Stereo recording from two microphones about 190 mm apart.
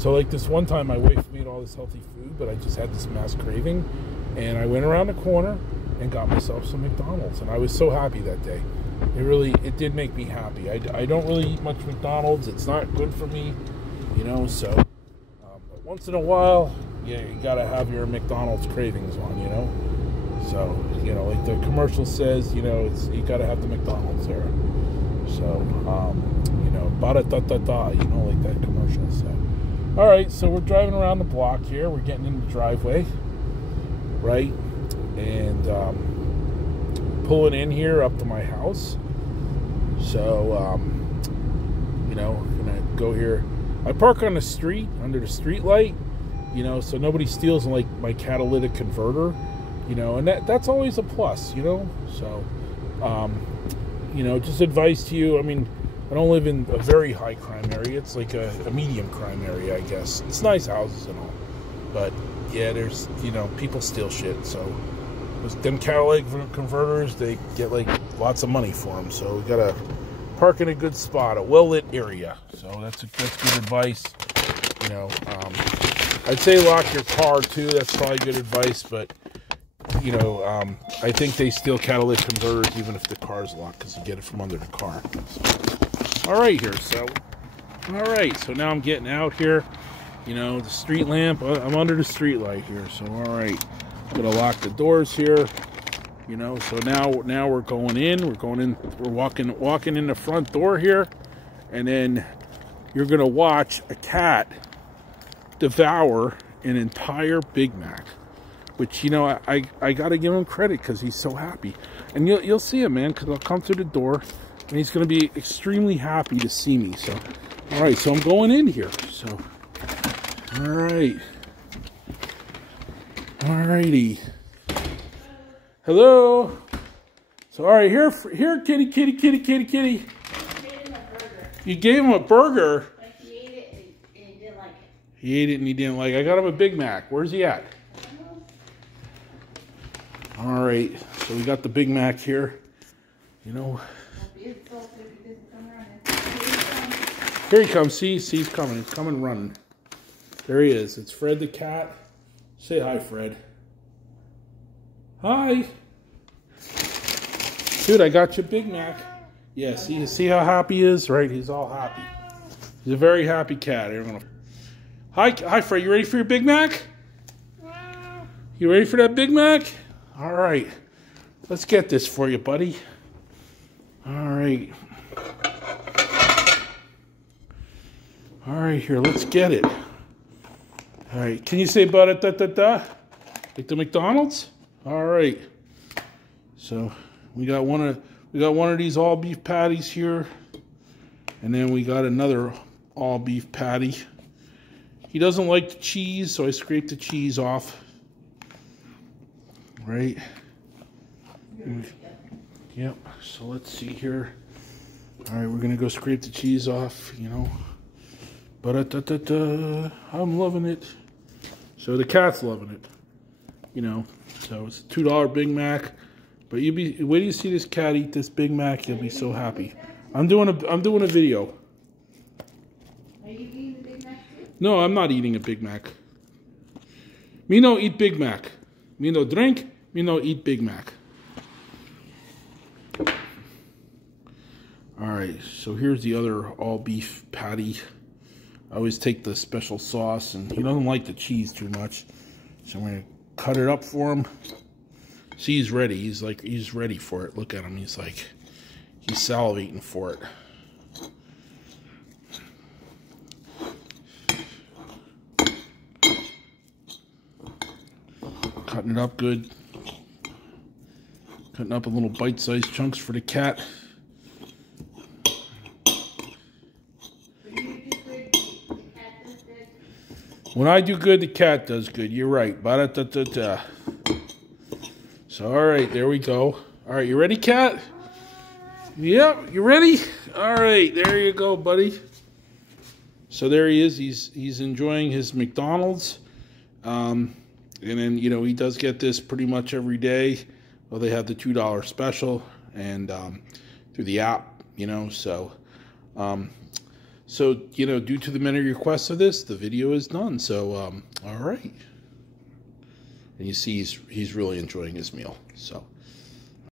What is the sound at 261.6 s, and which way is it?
Speech, 5° right (ahead or behind).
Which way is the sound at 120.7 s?
35° right (ahead or behind).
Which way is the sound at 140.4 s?
15° right (ahead or behind).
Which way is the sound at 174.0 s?
5° right (ahead or behind).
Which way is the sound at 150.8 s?
20° right (ahead or behind).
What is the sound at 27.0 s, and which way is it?
Speech, 5° right (ahead or behind).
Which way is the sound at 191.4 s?
5° right (ahead or behind).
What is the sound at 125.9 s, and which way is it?
Speech, 10° right (ahead or behind).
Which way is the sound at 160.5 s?
10° left (ahead or behind).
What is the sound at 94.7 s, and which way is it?
Speech, 25° right (ahead or behind).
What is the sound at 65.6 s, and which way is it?
Speech, centre (ahead or behind).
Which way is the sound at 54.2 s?
10° right (ahead or behind).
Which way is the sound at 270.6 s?
10° right (ahead or behind).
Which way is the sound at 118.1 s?
30° right (ahead or behind).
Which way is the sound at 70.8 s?
10° left (ahead or behind).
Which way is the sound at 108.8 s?
10° right (ahead or behind).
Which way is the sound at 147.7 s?
5° left (ahead or behind).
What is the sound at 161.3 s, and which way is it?
Speech, 15° right (ahead or behind).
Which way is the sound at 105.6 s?
5° right (ahead or behind).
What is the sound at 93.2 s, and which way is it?
Speech, 20° right (ahead or behind).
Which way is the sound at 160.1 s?
Centre (ahead or behind).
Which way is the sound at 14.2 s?
15° right (ahead or behind).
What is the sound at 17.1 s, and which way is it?
Speech, 25° right (ahead or behind).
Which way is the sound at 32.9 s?
15° right (ahead or behind).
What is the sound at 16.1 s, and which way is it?
Speech, 10° right (ahead or behind).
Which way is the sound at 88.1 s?
5° left (ahead or behind).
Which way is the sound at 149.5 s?
60° left (ahead or behind).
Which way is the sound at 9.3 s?
10° right (ahead or behind).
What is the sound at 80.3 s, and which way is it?
Speech, 10° right (ahead or behind).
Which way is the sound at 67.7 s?
15° left (ahead or behind).